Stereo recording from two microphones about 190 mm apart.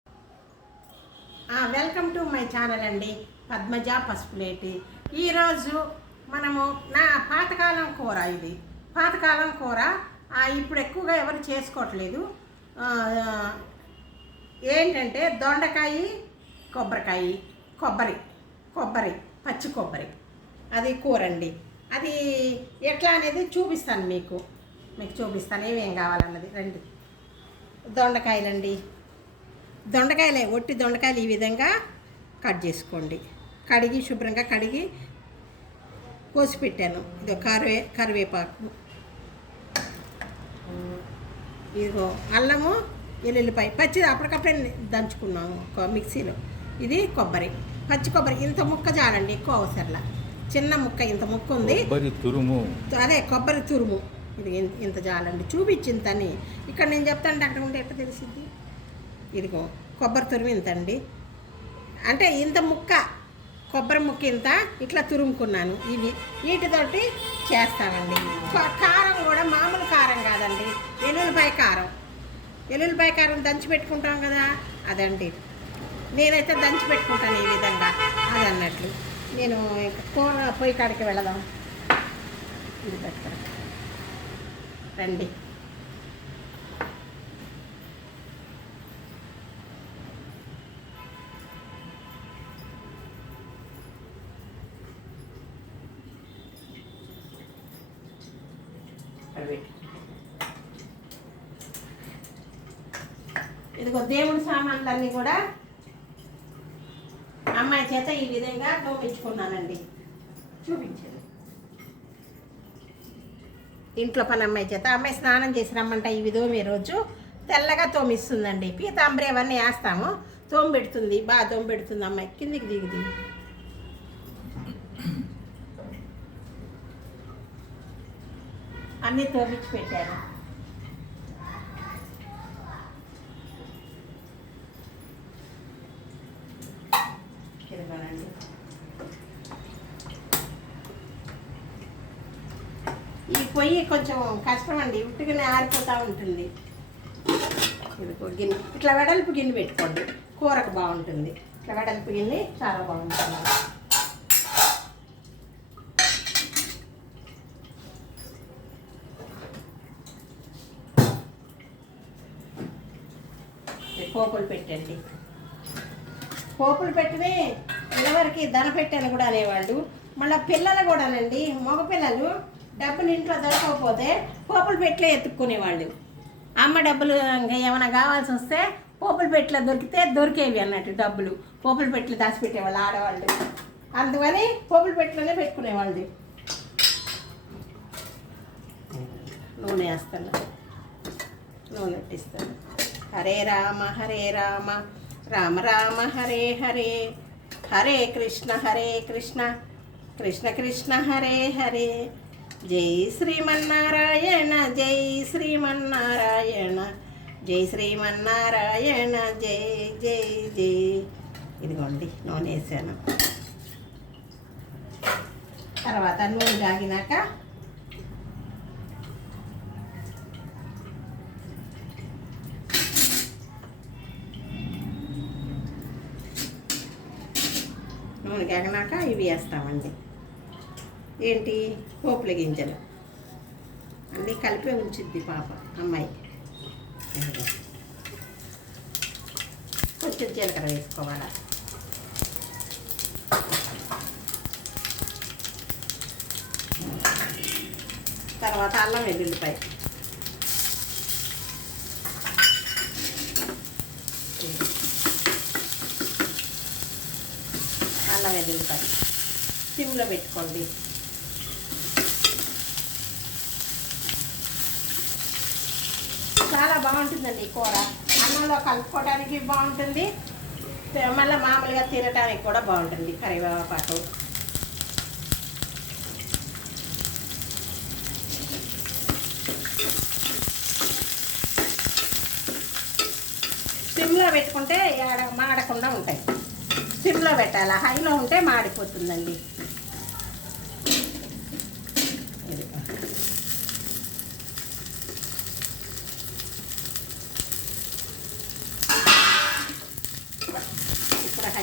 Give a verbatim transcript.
Welcome to my channel అండి, పద్మజ పసుపులేటి. ఈరోజు మనము నా పాతకాలం కూర, ఇది పాతకాలం కూర ఇప్పుడు ఎక్కువగా ఎవరు చేసుకోవట్లేదు. ఏంటంటే దొండకాయ, కొబ్బరికాయ, కొబ్బరి కొబ్బరి పచ్చి కొబ్బరి, అది కూర అండి. అది ఎట్లా అనేది చూపిస్తాను మీకు మీకు చూపిస్తాను ఏమేం కావాలన్నది. రండి. దొండకాయలండి, దొండకాయలే ఒట్టి దొండకాయలు ఈ విధంగా కట్ చేసుకోండి. కడిగి శుభ్రంగా కడిగి కోసి పెట్టాను. ఇదో కరివే కరివేపాకు, ఇదిగో అల్లము, ఎల్లుల్లిపాయ పచ్చిది అప్పటికప్పుడే దంచుకున్నాము మిక్సీలో. ఇది కొబ్బరి, పచ్చి కొబ్బరి ఇంత ముక్క చాలండి, ఎక్కువ అవసరంలా. చిన్న ముక్క ఇంత ముక్క ఉంది, తురుము అదే కొబ్బరి తురుము. ఇది ఇంత చాలండి, చూపించింతని. ఇక్కడ నేను చెప్తానంటే అక్కడ ఉంటే ఎట్లా తెలిసింది. ఇదిగో కొబ్బరి తురుము ఇంత అండి, అంటే ఇంత ముక్క కొబ్బరి ముక్క ఇంత ఇట్లా తురుముకున్నాను. ఇవి వీటితోటి చేస్తామండి. కారం కూడా మామూలు కారం కాదండి, ఎల్లుల్లిపాయ కారం. ఎల్లుల్లిపాయ కారం దంచి పెట్టుకుంటాం కదా, అదండి. నేనైతే దంచి పెట్టుకుంటాను ఈ విధంగా, అది అన్నట్లు. నేను కూర పొయ్యి కాడికి వెళదాం. ఇది పెడతాను రండి. ఇదిగో దేవుడి సామాన్లన్నీ కూడా అమ్మాయి చేత ఈ విధంగా తోమించుకున్నానండి. చూపించాను ఇంట్లో పని అమ్మాయి చేత. అమ్మాయి స్నానం చేసి రమ్మంట. ఇవి తోమే రోజు తెల్లగా తోమిస్తుందండి. పీతాంబరి అవన్నీ వేస్తాము, తోమి పెడుతుంది, బాగా తోమి పెడుతుంది అమ్మాయి. కిందికి దిగుది. అన్నీ తోమించి పెట్టాను. ఈ పొయ్యి కొంచెం కష్టం అండి, ఉట్టుగానే ఆరిపోతూ ఉంటుంది. ఇదిగో గిన్నె, ఇట్లా వెడల్పు గిన్నె పెట్టుకోండి, కూరకు బాగుంటుంది. ఇట్లా వెడల్పు గిన్నె చాలా బాగుంటుంది. పోపులు పెట్టండి. పోపులు పెట్టినే ఎవరికి ధన పెట్టాను కూడా అనేవాళ్ళు. మళ్ళీ పిల్లలు కూడానండి, మగపిల్లలు డబ్బులు ఇంట్లో దొరకకపోతే పోపులు పెట్టలే ఎత్తుక్కునేవాళ్ళు. అమ్మ డబ్బులు ఏమైనా కావాల్సి వస్తే పోపులు పెట్టలే దొరికితే దొరికేవి అన్నట్టు డబ్బులు పోపులు పెట్టలు దాచిపెట్టేవాళ్ళు ఆడవాళ్ళు. అందుకని పోపులు పెట్టలోనే పెట్టుకునేవాళ్ళు. నూనె వేస్తాను, నూనె పెట్టిస్తాను. హరే రామ హరే రామ రామ రామ హరే హరే, హరే కృష్ణ హరే కృష్ణ కృష్ణ కృష్ణ హరే హరే. జై శ్రీమన్నారాయణ జై శ్రీమన్నారాయణ జై శ్రీమన్నారాయణ జై జై జై. ఇదిగోండి నూనె వేసాను. తర్వాత నూనె కాగినాక నూనె కాగినాక ఇవి వేస్తామండి. ఏంటి? పోపుల గింజలు అన్నీ కలిపి ఉంచుద్ది పాప అమ్మాయి. కొంచెం జీలకర్ర వేసుకోవాలి. తర్వాత అల్లం వెల్లుల్లిపాయ అల్లం వెల్లుల్లిపాయ సిమ్లో పెట్టుకోండి. చాలా బాగుంటుందండి ఈ కూర. అన్నంలో కలుపుకోవడానికి బాగుంటుంది, మళ్ళీ మామూలుగా తినడానికి కూడా బాగుంటుంది. కరివేపాకు సిమ్లో పెట్టుకుంటే మాడకుండా ఉంటాయి. సిమ్లో పెట్టాలి, హైలో ఉంటే మాడిపోతుందండి.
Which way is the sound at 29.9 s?
50° left (ahead or behind).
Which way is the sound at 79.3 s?
50° left (ahead or behind).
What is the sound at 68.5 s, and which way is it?
Speech, 55° left (ahead or behind).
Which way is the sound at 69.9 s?
35° left (ahead or behind).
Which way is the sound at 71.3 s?
50° left (ahead or behind).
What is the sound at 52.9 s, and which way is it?
A woman's voice, 60° left (ahead or behind).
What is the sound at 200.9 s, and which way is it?
A woman's voice, 30° left (ahead or behind).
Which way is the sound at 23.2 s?
35° left (ahead or behind).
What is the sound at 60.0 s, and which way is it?
A woman's voice, 60° left (ahead or behind).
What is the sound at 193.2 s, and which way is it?
A woman's voice, 40° left (ahead or behind).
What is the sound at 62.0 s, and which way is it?
A woman's voice, 60° left (ahead or behind).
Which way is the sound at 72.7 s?
50° left (ahead or behind).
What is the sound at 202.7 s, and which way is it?
A woman's voice, 30° left (ahead or behind).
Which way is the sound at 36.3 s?
50° left (ahead or behind).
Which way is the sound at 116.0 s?
5° right (ahead or behind).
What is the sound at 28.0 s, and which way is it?
A woman's voice, 30° left (ahead or behind).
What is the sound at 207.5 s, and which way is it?
A woman's voice, 35° left (ahead or behind).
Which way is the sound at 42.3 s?
55° left (ahead or behind).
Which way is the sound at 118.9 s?
5° left (ahead or behind).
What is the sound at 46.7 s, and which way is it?
A woman's voice, 60° left (ahead or behind).